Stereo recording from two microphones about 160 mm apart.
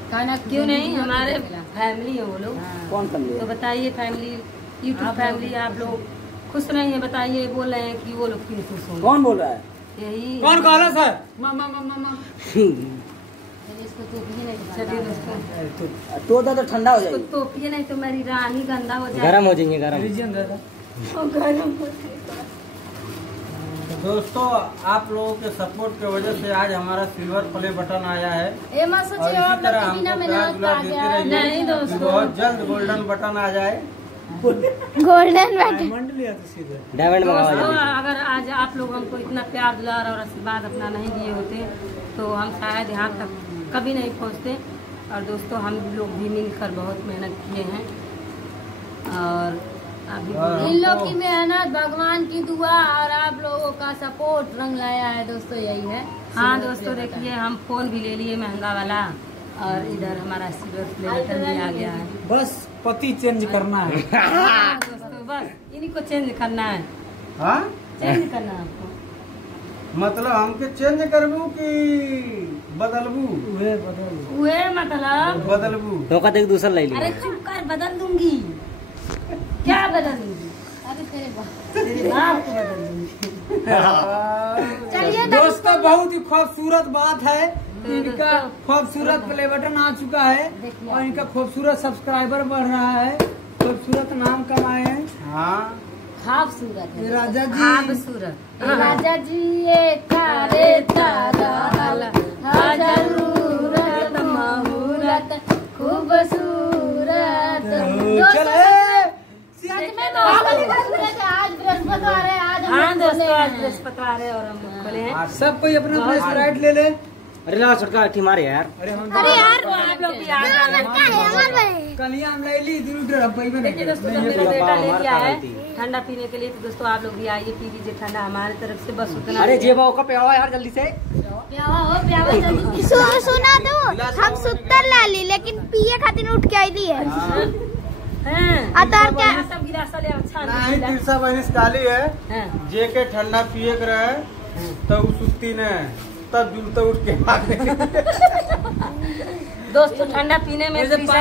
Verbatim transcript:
खाना क्यों नहीं, हमारे फैमिली है वो लोग। कौन फैमिली? तो बताइए फैमिली, यूट्यूब फैमिली। आप लोग खुश नहीं है, बताइए। बोल रहे हैं कि वो लोग क्यों खुश हो। कौन बोल रहा है? यही कौन कॉल है सर? मामा मामा तो तो ठंडा हो जाएगी। तो पिए नहीं तो मेरी रानी गंदा हो जाएगी। गरम हो जाएंगे, गरम गरम हो जाएगा। दोस्तों आप लोगों के सपोर्ट की वजह से आज हमारा सिल्वर प्ले बटन आया है ए और इसी तरह हमको प्यार दुलार देते रहिए। बहुत जल्द गोल्डन बटन आ जाए। गोल्डन बटन डायमंड अगर आज आप लोग हमको इतना प्यार दुलार और आशीर्वाद अपना नहीं दिए होते तो हम शायद यहाँ तक कभी नहीं पहुँचते। और दोस्तों हम लोग भी मिलकर बहुत मेहनत किए हैं और इन लोग की मेहनत, भगवान की दुआ और आप लोगों का सपोर्ट रंग लाया है दोस्तों, यही है। हाँ दोस्तों देखिए हम फोन भी ले लिए महंगा वाला और इधर हमारा सिल्वर प्ले बटन भी आ गया है। बस पति चेंज करना है। हाँ दोस्तों बस इन्हीं को चेंज करना है। हाँ चेंज करना है आपको। मतलब हमके चेंज करबू कि बदलबू? उहे बदलबू। उहे मतलब बदलबू तो का एक दूसरा ले ली। अरे चुप कर, बदल दूंगी। क्या बदल दूंगी? अरे तेरे बाप तेरे बाप को बदल दूंगी। चलिए दोस्तों बहुत ही खूबसूरत बात है। इनका खूबसूरत प्ले बटन आ चुका है और इनका खूबसूरत सब्सक्राइबर बढ़ रहा है, खूबसूरत नाम कमाए हैं। हाँ खूबसूरत है राजा जी, खूबसूरत राजा जी। ये तारे तारा जरूरत महूरत खूबसूरत। आज बृहस्पतिवार है, आज हाँ दोस्तों आज बृहस्पतिवार है और हम लोग खोले हैं। सब कोई अपना अपना स्प्राइट ले ले। अरे ला छोटका अठी मारे यार। अरे हम अरे यार आप लोग भी आ जाए। कलिया हम ले ली दो रुपए में। देखिए दोस्तों मेरा बेटा ले लिया है ठंडा पीने के लिए, तो दोस्तों आप लोग भी आइए पी लीजिए ठंडा हमारे तरफ से बस उतना। अरे जेबा का प्यावा यार जल्दी से प्यावा हो प्यावा जल्दी। सुना दो हम सुत्तर ला ली लेकिन पिए खातिर उठ के आई है। अतर क्या सब गिलास ले अच्छा नहीं। तिरसा बहिस काली है जे के ठंडा पिए के रहे तो सुत्ती ने तब जुलते उठ के दोस्तों ठंडा पीने में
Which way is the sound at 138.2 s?
15° left (ahead or behind).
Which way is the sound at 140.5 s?
25° right (ahead or behind).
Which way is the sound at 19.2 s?
80° left.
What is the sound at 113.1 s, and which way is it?
A woman's voice, 20° left (ahead or behind).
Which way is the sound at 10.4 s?
50° left (ahead or behind).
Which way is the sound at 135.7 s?
15° right (ahead or behind).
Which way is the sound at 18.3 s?
5° left (ahead or behind).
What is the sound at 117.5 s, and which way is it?
Speech, 90° left.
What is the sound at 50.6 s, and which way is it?
Speech, 25° left (ahead or behind).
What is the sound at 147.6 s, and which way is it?
A woman's voice, 5° left (ahead or behind).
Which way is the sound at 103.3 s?
15° left (ahead or behind).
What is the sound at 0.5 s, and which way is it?
A woman's voice, centre (ahead or behind).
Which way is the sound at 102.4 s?
25° left (ahead or behind).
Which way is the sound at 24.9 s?
15° right (ahead or behind).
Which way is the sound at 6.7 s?
Centre (ahead or behind).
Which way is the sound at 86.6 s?
45° left (ahead or behind).